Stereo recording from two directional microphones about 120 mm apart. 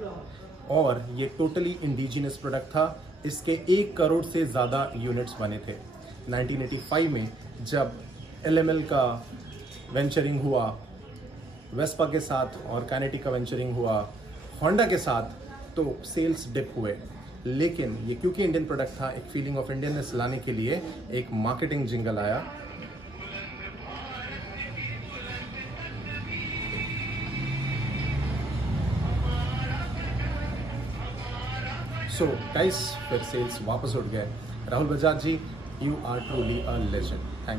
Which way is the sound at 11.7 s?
40° right (ahead or behind).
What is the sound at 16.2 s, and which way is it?
Speech, 40° right (ahead or behind).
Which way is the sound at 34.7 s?
40° right (ahead or behind).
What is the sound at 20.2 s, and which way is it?
Speech, 35° right (ahead or behind).